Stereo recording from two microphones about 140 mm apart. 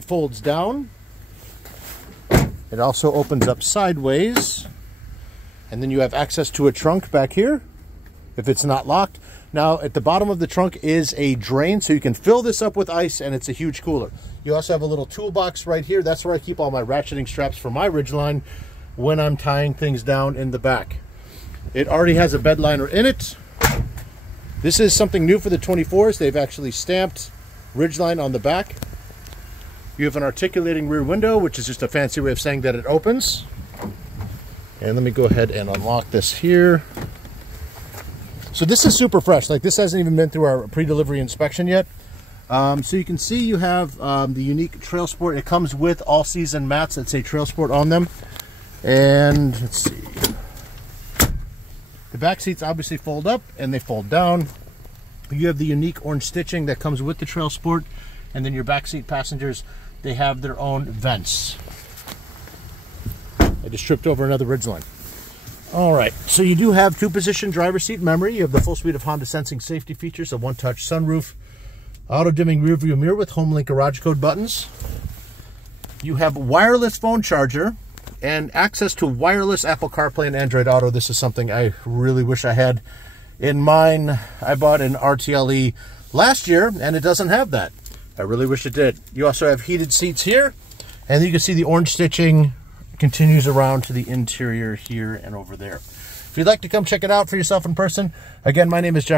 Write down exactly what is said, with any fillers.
folds down. It also opens up sideways. And then you have access to a trunk back here if it's not locked. Now, at the bottom of the trunk is a drain, so you can fill this up with ice, and it's a huge cooler. You also have a little toolbox right here. That's where I keep all my ratcheting straps for my Ridgeline when I'm tying things down in the back. It already has a bed liner in it. This is something new for the twenty-fours. They've actually stamped Ridgeline on the back. You have an articulating rear window, which is just a fancy way of saying that it opens. And let me go ahead and unlock this here. So this is super fresh. Like, this hasn't even been through our pre-delivery inspection yet. Um, so you can see you have um, the unique Trail Sport. It comes with all-season mats that say Trail Sport on them. And let's see. The back seats obviously fold up and they fold down. You have the unique orange stitching that comes with the Trail Sport. And then your back seat passengers, they have their own vents. I just tripped over another Ridgeline. All right, so you do have two-position driver's seat memory. You have the full suite of Honda Sensing safety features, a one-touch sunroof, auto-dimming rear-view mirror with HomeLink garage code buttons. You have wireless phone charger and access to wireless Apple CarPlay and Android Auto. This is something I really wish I had in mine. I bought an R T L E last year, and it doesn't have that. I really wish it did. You also have heated seats here, and you can see the orange stitching continues around to the interior here and over there. If you'd like to come check it out for yourself in person, again, my name is Jeff.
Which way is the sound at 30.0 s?
Centre (ahead or behind).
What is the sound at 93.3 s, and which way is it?
Speech, 15° left (ahead or behind).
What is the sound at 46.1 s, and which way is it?
Speech, 5° left (ahead or behind).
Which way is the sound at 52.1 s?
5° left (ahead or behind).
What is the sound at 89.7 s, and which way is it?
Speech, 30° right (ahead or behind).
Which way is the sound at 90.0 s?
45° right (ahead or behind).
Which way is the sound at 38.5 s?
30° right (ahead or behind).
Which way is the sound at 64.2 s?
40° right (ahead or behind).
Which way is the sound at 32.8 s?
25° right (ahead or behind).